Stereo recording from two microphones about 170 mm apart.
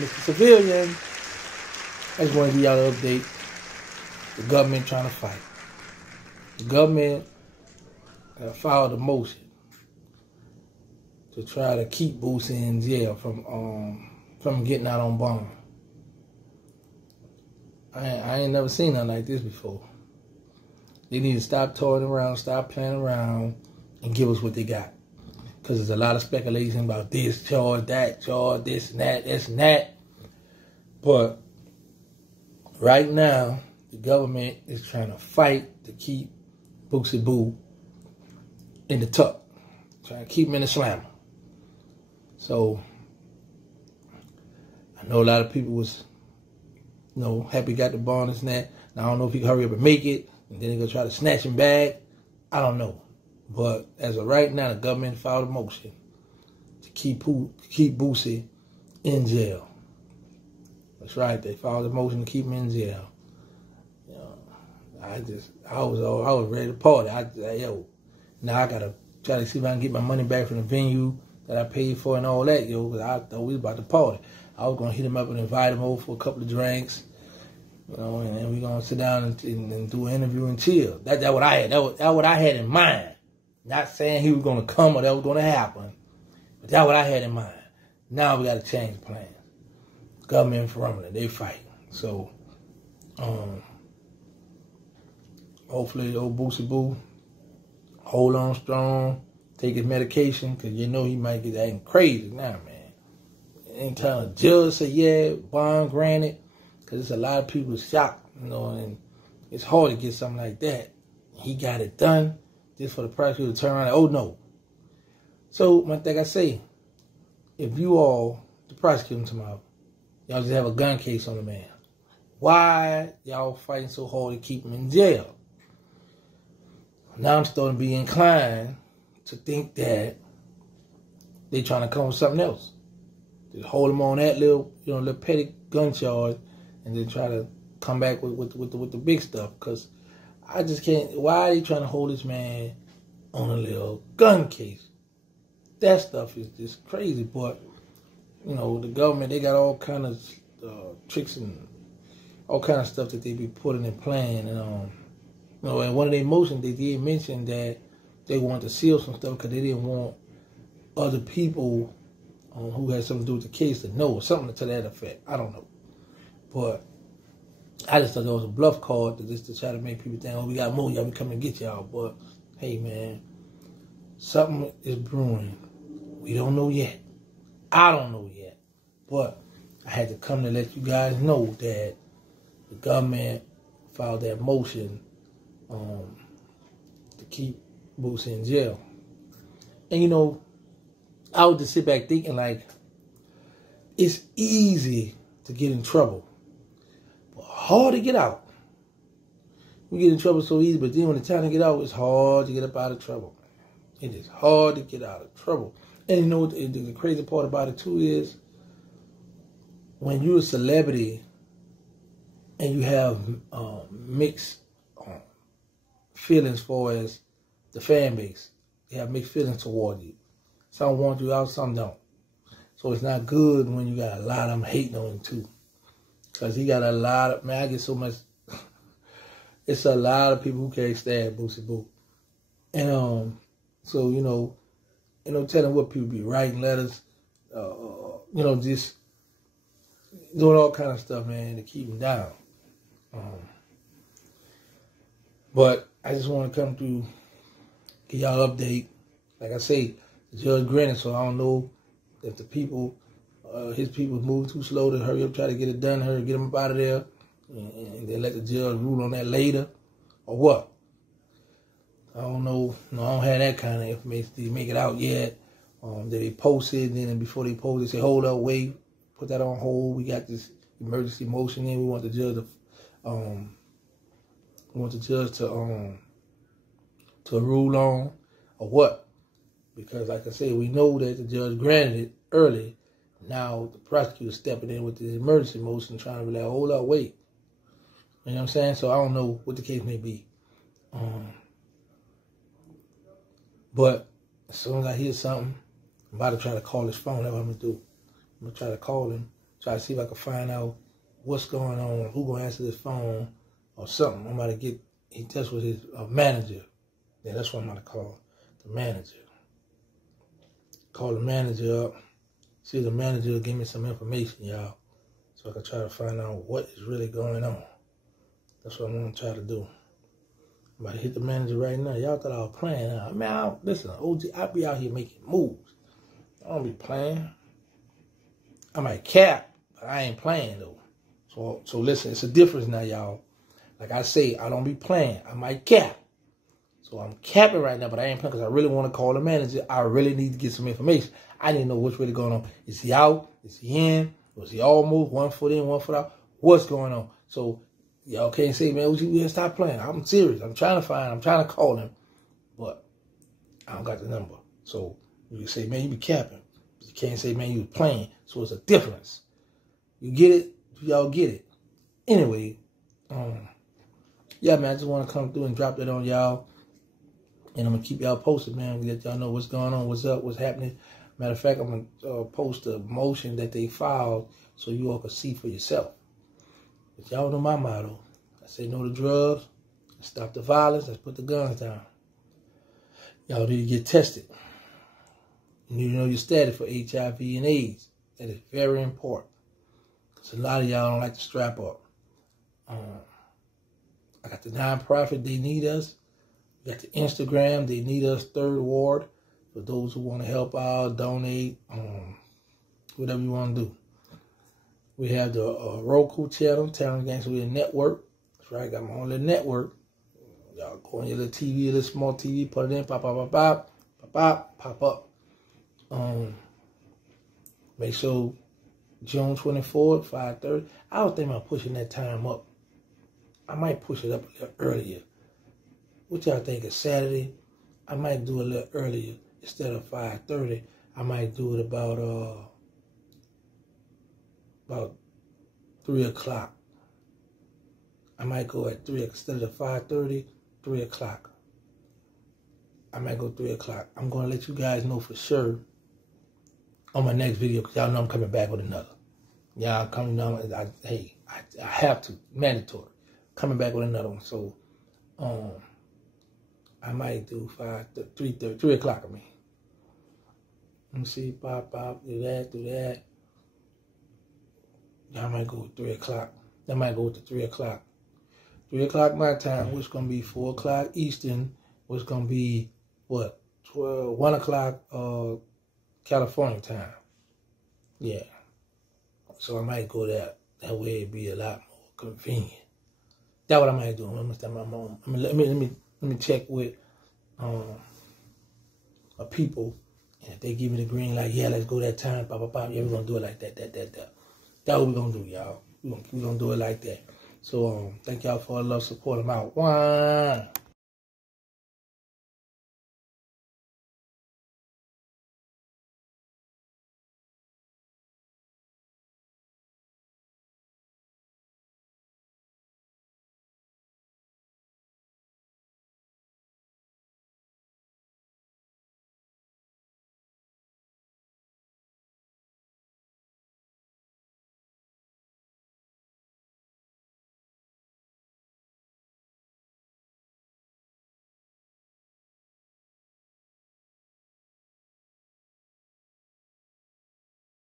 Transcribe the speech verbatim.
Mister Civilian, I just want to give y'all an update. The government trying to fight. The government uh, filed a motion to try to keep Boosie in jail from um from getting out on bond. I I ain't never seen nothing like this before. They need to stop toying around, stop playing around, and give us what they got. Because there's a lot of speculation about this charge, that charge, this and that, this and that. But right now, the government is trying to fight to keep Boosie Boo in the tuck. Trying to keep him in the slammer. So, I know a lot of people was, you know, happy got the bond and that. Now, I don't know if he can hurry up and make it. And then they're going to try to snatch him back. I don't know. But as of right now, the government filed a motion to keep, to keep Boosie in jail. That's right. They filed a motion to keep him in jail. You know, I just, I was, I was ready to party. I, I, yo, now I got to try to see if I can get my money back from the venue that I paid for and all that, yo, because I thought we was about to party. I was going to hit him up and invite him over for a couple of drinks. You know, and then we're gonna sit down and, and, and do an interview and chill. That that what I had. That was, that what I had in mind. Not saying he was gonna come or that was gonna happen, but that's what I had in mind. Now we got to change plans. Government and Ferumina, they fight. So, um, hopefully, old Boosie Boo hold on strong, take his medication, cause you know he might get acting crazy now, man. Anytime a judge say yeah, bond granted. Because there's a lot of people shocked, you know, and it's hard to get something like that. He got it done just for the prosecutor to turn around and, oh, no. So, one thing I say, if you all, the prosecutor tomorrow, y'all just have a gun case on the man, why y'all fighting so hard to keep him in jail? Now I'm starting to be inclined to think that they trying to come with something else. Just hold him on that little, you know, little petty gun charge, and then try to come back with with, with, the, with the big stuff. Because I just can't. Why are they trying to hold this man on a little gun case? That stuff is just crazy. But, you know, the government, they got all kind of uh, tricks and all kind of stuff that they be putting in plan. And, um, you know, in one of their motions, they did mention that they wanted to seal some stuff because they didn't want other people um, who had something to do with the case to know, or something to that effect. I don't know. But I just thought that was a bluff card to just to try to make people think, oh, we got more, y'all be coming to get y'all. But, hey, man, something is brewing. We don't know yet. I don't know yet. But I had to come to let you guys know that the government filed that motion um, to keep Boosie in jail. And, you know, I would just sit back thinking, like, it's easy to get in trouble. Hard to get out. We get in trouble so easy, but then when it's time to get out, it's hard to get up out of trouble. It is hard to get out of trouble. And you know what the, the crazy part about it too is, when you're a celebrity and you have um, mixed um, feelings for as the fan base, they have mixed feelings toward you. Some want you out, some don't. So it's not good when you got a lot of them hating on you too. Because he got a lot of, man, I get so much, it's a lot of people who can't stand Boosie Boo. And, um, so, you know, you know, telling what people be writing letters, uh, you know, just doing all kind of stuff, man, to keep him down. Um, but I just want to come through, give y'all an update. Like I say, the judge granted, so I don't know if the people, Uh, his people move too slow to hurry up, try to get it done, hurry, get him up out of there, and, and then let the judge rule on that later, or what? I don't know. No, I don't have that kind of information. They make it out yet. Um, they post it, and then before they post it, they say, hold up, wait, put that on hold. We got this emergency motion in. We want the judge to um, I want the judge to um to rule on, or what? Because like I said, we know that the judge granted it early. Now the prosecutor stepping in with the emergency motion, trying to be like, hold up, wait. You know what I'm saying? So I don't know what the case may be. Um, but as soon as I hear something, I'm about to try to call his phone. That's what I'm going to do. I'm going to try to call him, try to see if I can find out what's going on, who's going to answer this phone or something. I'm about to get in touch with his uh, manager. Yeah, that's what I'm going to call the manager. Call the manager up. See if the manager will give me some information, y'all, so I can try to find out what is really going on. That's what I'm going to try to do. I'm about to hit the manager right now. Y'all thought I was playing. I mean, I listen, O G, I be out here making moves. I don't be playing. I might cap, but I ain't playing, though. So, so listen, it's a difference now, y'all. Like I say, I don't be playing. I might cap. So I'm capping right now, but I ain't playing because I really want to call the manager. I really need to get some information. I didn't know what's really going on. Is he out? Is he in? Was he almost one foot in, one foot out? What's going on? So y'all can't say, man, we gotta stop playing. I'm serious. I'm trying to find, I'm trying to call him, but I don't got the number. So you can say, man, you be capping. But you can't say, man, you was playing. So it's a difference. You get it? Y'all get it. Anyway, um, yeah, man, I just want to come through and drop that on y'all. And I'm going to keep y'all posted, man. Let y'all know what's going on, what's up, what's happening. Matter of fact, I'm going to uh, post a motion that they filed so you all can see for yourself. But y'all know my motto. I say no to drugs. Stop the violence. Let's put the guns down. Y'all need to get tested. You need to know your status for H I V and AIDS. That is very important. Because a lot of y'all don't like to strap up. Um, I got the nonprofit. They need us. We got the Instagram. They need us. Third Ward. For those who want to help out, donate, um, whatever you want to do. We have the uh, Roku channel, Talent Gangster Network. That's right, I got my own little network. Y'all go on your little T V, your little small T V, put it in, pop, pop, pop, pop, pop, pop, pop up. Um, make sure June twenty-fourth, five thirty. I was thinking about pushing that time up. I might push it up a little earlier. What y'all think is Saturday? I might do it a little earlier. Instead of five thirty, I might do it about uh about three o'clock. I might go at three instead of five thirty, three o'clock. I might go three o'clock. I'm gonna let you guys know for sure on my next video because y'all know I'm coming back with another. Y'all coming down. I, hey, I, I have to mandatory coming back with another one. So, um. I might do five, three, three, three o'clock. I mean, let me see, pop, pop, do that, do that. I might go with three o'clock. I might go with the three o'clock. Three o'clock my time, which gonna be four o'clock Eastern, which gonna be what? Twelve, one o'clock uh, California time. Yeah. So I might go that. That way it'd be a lot more convenient. That's what I might do. I'm gonna, I'm gonna, I mean, let me, let me. Let me check with um, a people, and if they give me the green light, yeah, let's go that time, pop, pop, pop. Yeah, we're gonna do it like that, that, that, that. That's what we're gonna do, y'all. We're gonna, we're gonna do it like that. So, um, thank y'all for all the love, support. I'm out. One.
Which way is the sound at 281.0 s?
35° left (ahead or behind).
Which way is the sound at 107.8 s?
40° left (ahead or behind).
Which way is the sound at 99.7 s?
10° left (ahead or behind).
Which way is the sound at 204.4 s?
10° left (ahead or behind).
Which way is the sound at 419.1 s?
15° left (ahead or behind).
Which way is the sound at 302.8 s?
15° left (ahead or behind).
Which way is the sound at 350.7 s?
10° left (ahead or behind).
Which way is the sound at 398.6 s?
10° left (ahead or behind).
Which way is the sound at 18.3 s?
40° left (ahead or behind).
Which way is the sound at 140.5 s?
35° left (ahead or behind).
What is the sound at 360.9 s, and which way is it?
Speech, 35° left (ahead or behind).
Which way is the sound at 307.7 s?
10° left (ahead or behind).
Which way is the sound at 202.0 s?
10° left (ahead or behind).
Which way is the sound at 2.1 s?
10° left (ahead or behind).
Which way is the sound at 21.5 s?
40° left (ahead or behind).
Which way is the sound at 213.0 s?
15° left (ahead or behind).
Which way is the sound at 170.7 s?
10° left (ahead or behind).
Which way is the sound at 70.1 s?
10° left (ahead or behind).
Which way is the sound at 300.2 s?
15° left (ahead or behind).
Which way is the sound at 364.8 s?
15° left (ahead or behind).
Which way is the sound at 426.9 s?
40° left (ahead or behind).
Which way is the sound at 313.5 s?
10° left (ahead or behind).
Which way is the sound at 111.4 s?
10° left (ahead or behind).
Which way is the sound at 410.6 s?
15° left (ahead or behind).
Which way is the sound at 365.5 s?
35° left (ahead or behind).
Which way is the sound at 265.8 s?
15° left (ahead or behind).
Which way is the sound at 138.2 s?
10° left (ahead or behind).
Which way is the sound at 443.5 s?
35° left (ahead or behind).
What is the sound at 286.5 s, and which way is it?
Speech, 10° left (ahead or behind).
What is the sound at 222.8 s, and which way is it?
Speech, 40° left (ahead or behind).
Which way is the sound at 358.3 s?
10° left (ahead or behind).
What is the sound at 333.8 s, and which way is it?
Speech, 35° left (ahead or behind).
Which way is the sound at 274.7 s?
10° left (ahead or behind).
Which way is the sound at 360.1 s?
35° left (ahead or behind).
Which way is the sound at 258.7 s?
10° left (ahead or behind).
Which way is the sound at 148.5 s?
10° left (ahead or behind).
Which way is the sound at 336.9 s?
10° left (ahead or behind).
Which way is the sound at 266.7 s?
10° left (ahead or behind).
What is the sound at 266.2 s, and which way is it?
A man's voice, 35° left (ahead or behind).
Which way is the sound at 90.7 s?
40° left (ahead or behind).